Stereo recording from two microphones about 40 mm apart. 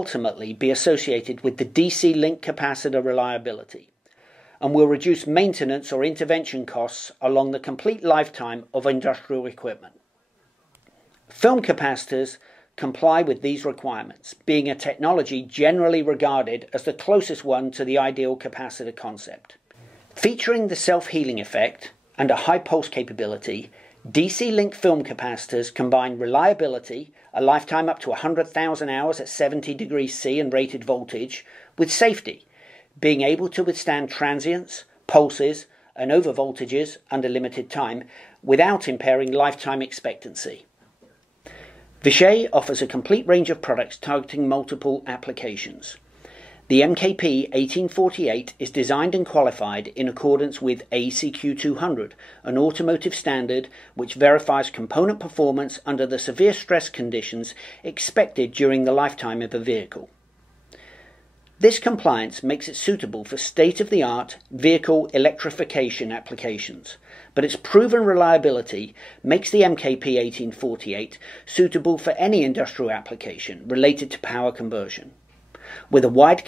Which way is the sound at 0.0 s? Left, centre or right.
Centre.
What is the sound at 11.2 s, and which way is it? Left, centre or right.
Speech, left.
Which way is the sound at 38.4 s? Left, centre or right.
Centre.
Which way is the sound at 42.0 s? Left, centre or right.
Left.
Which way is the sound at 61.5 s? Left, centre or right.
Left.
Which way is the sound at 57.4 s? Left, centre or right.
Left.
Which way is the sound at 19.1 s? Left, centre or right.
Left.